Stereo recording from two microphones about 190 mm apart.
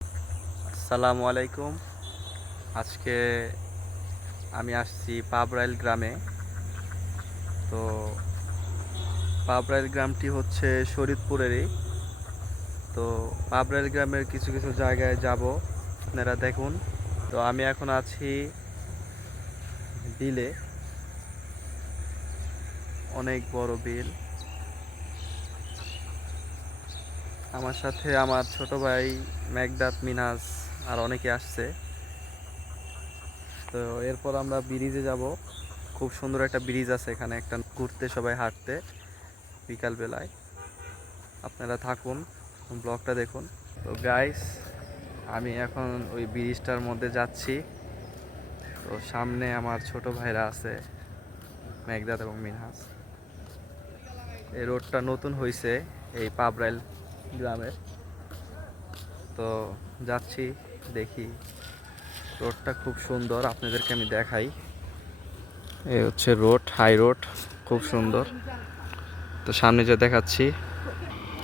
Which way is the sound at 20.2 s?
10° right (ahead or behind).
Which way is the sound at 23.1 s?
5° right (ahead or behind).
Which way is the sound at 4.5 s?
5° right (ahead or behind).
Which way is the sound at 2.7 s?
5° right (ahead or behind).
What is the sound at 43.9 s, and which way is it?
Speech, 10° left (ahead or behind).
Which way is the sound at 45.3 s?
5° right (ahead or behind).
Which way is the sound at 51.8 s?
5° right (ahead or behind).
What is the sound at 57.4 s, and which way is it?
Speech, 15° right (ahead or behind).